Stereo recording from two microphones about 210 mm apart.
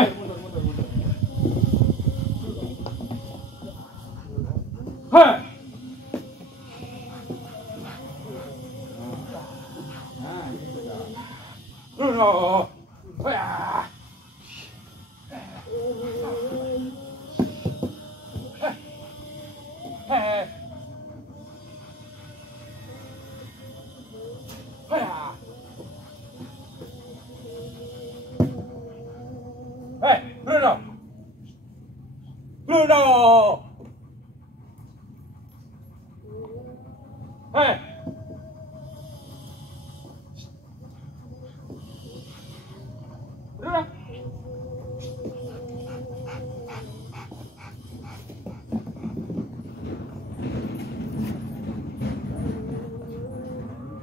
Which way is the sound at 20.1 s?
30° right (ahead or behind).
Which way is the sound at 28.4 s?
20° right (ahead or behind).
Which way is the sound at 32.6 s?
25° right (ahead or behind).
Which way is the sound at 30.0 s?
20° right (ahead or behind).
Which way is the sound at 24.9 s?
25° right (ahead or behind).